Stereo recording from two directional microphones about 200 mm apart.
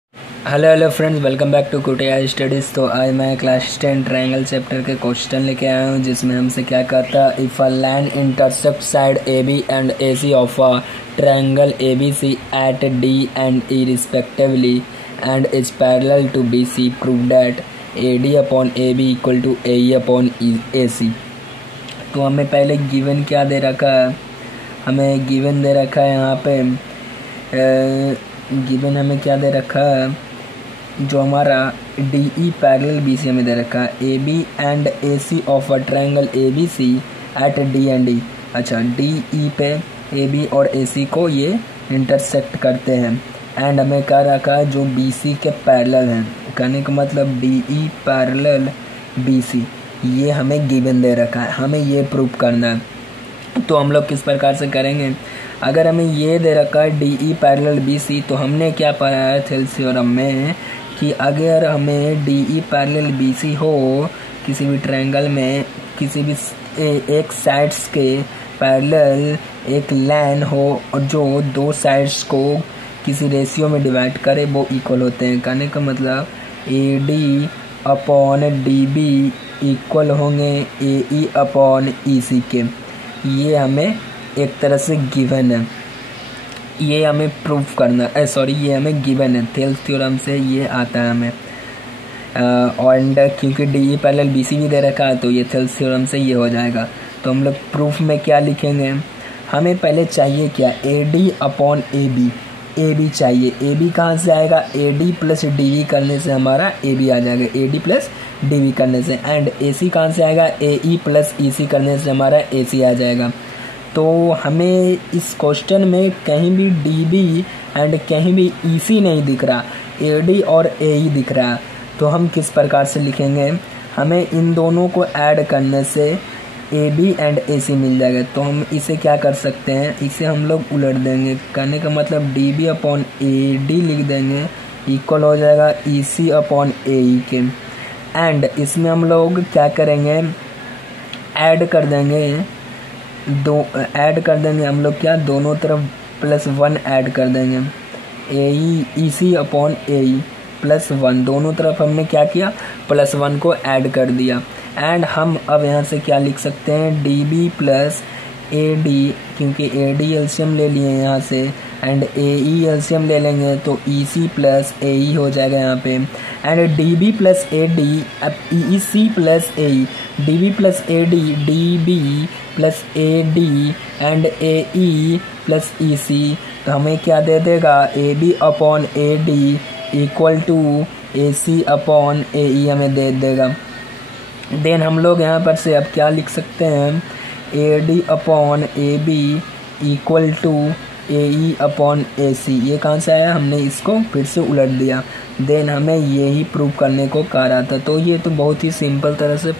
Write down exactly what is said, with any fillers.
Hello hello friends, welcome back to कुटिया studies. तो आज मैं क्लास टेन ट्रायंगल चैप्टर के क्वेश्चन लेके आया हूँ, जिसमें हमसे क्या कहता है, if a line intercept side A B and A C of a triangle A B C eight D and E respectively and is parallel to B C, prove that A D upon A B equal to A E upon ए सी। तो हमें पहले given क्या दे रखा है, हमें given दे रखा है यहाँ पे गिवन हमें क्या दे रखा है, जो हमारा D E parallel B C हमें दे रखा है, A B and A C of a triangle A B C eight D and ई। अच्छा, डी ई पे ए बी और ए सी को ये इंटरसेक्ट करते हैं एंड हमें क्या रखा है, जो बी सी के पैरेलल हैं। कहने का मतलब D E parallel B C, ये हमें गिवन दे रखा है, हमें ये प्रूव करना है। तो हम लोग किस प्रकार से करेंगे, अगर हमें ये दे रखा है D E parallel B C, तो हमने क्या पढ़ा है थेल्स थ्योरम में कि अगर हमें D E parallel B C हो किसी भी ट्रायंगल में, किसी भी एक साइड्स के पैरेलल एक लाइन हो और जो दो साइड्स को किसी रेशियो में डिवाइड करे, वो इक्वल होते हैं। कहने का मतलब A D upon D B equal होंगे ए ई अपॉन ई सी के। ये हमें एक तरह से गिवन है, ये हमें प्रूव करना है, सॉरी ये हमें गिवन है, थेल्स थ्योरम से ये आता है हमें। और क्योंकि D E parallel B C भी दे रखा है, तो ये थेल्स थ्योरम से ये हो जाएगा। तो हम लोग प्रूफ में क्या लिखेंगे, हमें पहले चाहिए क्या, A D upon A B, A B चाहिए। ए बी कहाँ से आएगा, A D plus D we करने से हमारा ए बी आ जाएगा, A D plus D we करने से। एंड ए सी कहाँ से आएगा, ए ई प्लस ई सी करने से हमारा ए सी आ जाएगा। तो हमें इस क्वेश्चन में कहीं भी डी बी एंड कहीं भी ई सी नहीं दिख रहा, ए डी और ए ई दिख रहा। तो हम किस प्रकार से लिखेंगे, हमें इन दोनों को ऐड करने से ए बी एंड ए सी मिल जाएगा। तो हम इसे क्या कर सकते हैं, इसे हम लोग उलट देंगे। कहने का मतलब D B upon A D लिख देंगे, इक्वल हो जाएगा ई सी अपॉन ए ई के। एंड इसमें हम लोग क्या करेंगे, ऐड कर देंगे दो ऐड कर देंगे हम लोग क्या, दोनों तरफ प्लस वन ऐड कर देंगे, ए ई ई सी अपॉन ए ई प्लस वन, दोनों तरफ हमने क्या किया, प्लस वन को ऐड कर दिया। एंड हम अब यहाँ से क्या लिख सकते हैं, D B plus A D, क्योंकि ए डी एलसीएम ले लिए यहाँ से, एंड ए ई एलसीएम ले लेंगे तो ई सी प्लस ए ई हो जाएगा यहाँ पे। And D B plus A D, अब ई C plus A E, D B plus A D, D B plus A D and A E plus ई सी, तो हमें क्या दे देगा, A B upon A D equal to A C upon ए ई हमें दे देगा। Then हम लोग यहाँ पर से अब क्या लिख सकते हैं, A D upon A B equal to A E upon ए सी। ये कहाँ से आया, हमने इसको फिर से उलट दिया। देन हमें यही प्रूव करने को कहा रहा था। तो ये तो बहुत ही सिंपल तरह से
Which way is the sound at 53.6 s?
5° right (ahead or behind).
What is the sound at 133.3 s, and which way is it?
Speech, 15° left (ahead or behind).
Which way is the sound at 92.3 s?
5° left (ahead or behind).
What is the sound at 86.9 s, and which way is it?
Speech, 10° left (ahead or behind).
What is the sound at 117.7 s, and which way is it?
Speech, 20° left (ahead or behind).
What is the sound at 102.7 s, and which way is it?
Speech, 15° left (ahead or behind).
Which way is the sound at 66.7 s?
15° left (ahead or behind).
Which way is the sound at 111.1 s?
25° left (ahead or behind).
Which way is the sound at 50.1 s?
15° left (ahead or behind).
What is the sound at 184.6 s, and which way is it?
Speech, 10° left (ahead or behind).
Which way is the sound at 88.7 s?
10° left (ahead or behind).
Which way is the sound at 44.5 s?
15° left (ahead or behind).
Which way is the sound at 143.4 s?
10° left (ahead or behind).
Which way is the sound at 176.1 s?
20° left (ahead or behind).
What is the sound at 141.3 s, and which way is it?
Speech, 10° left (ahead or behind).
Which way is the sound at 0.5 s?
Centre (ahead or behind).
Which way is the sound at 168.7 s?
20° left (ahead or behind).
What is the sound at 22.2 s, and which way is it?
Speech, 10° left (ahead or behind).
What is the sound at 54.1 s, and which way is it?
Speech, 10° left (ahead or behind).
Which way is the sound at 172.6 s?
25° left (ahead or behind).